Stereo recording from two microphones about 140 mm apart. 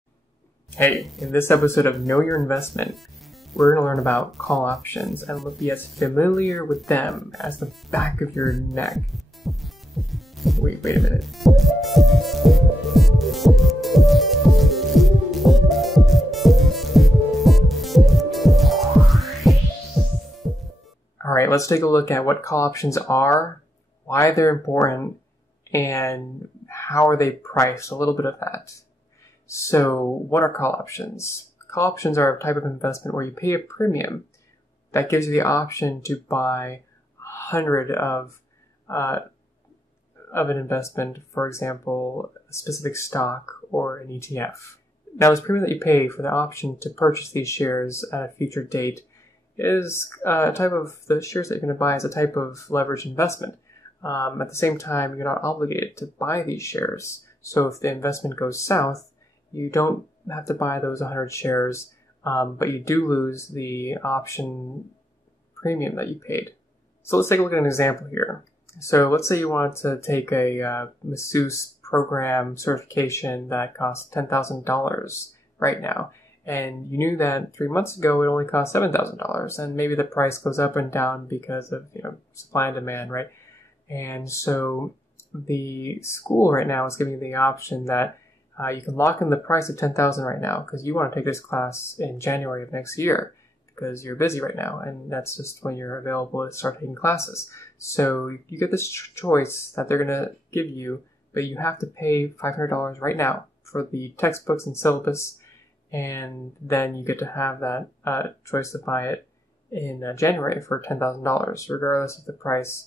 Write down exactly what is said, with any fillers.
Hey, in this episode of Know Your Investment, we're going to learn about call options and be as familiar with them as the back of your neck. Wait, wait a minute. Alright, let's take a look at what call options are, why they're important, and how are they priced, a little bit of that. So, what are call options? Call options are a type of investment where you pay a premium that gives you the option to buy a hundred of uh, of an investment, for example, a specific stock or an E T F. Now, this premium that you pay for the option to purchase these shares at a future date is a type of, the shares that you're going to buy as a type of leveraged investment. Um, at the same time, you're not obligated to buy these shares. So if the investment goes south, you don't have to buy those one hundred shares, um, but you do lose the option premium that you paid. So let's take a look at an example here. So let's say you want to take a uh, masseuse program certification that costs ten thousand dollars right now, and you knew that three months ago it only cost seven thousand dollars, and maybe the price goes up and down because of, you know, supply and demand, right? And so the school right now is giving you the option that Uh, you can lock in the price of ten thousand dollars right now because you want to take this class in January of next year because you're busy right now, and that's just when you're available to start taking classes. So you get this ch choice that they're going to give you, but you have to pay five hundred dollars right now for the textbooks and syllabus, and then you get to have that uh, choice to buy it in uh, January for ten thousand dollars, regardless of the price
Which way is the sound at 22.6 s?
20° left (ahead or behind).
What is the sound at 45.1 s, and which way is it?
Speech, 20° left (ahead or behind).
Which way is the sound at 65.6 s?
20° left (ahead or behind).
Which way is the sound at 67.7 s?
20° left (ahead or behind).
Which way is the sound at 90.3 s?
20° left (ahead or behind).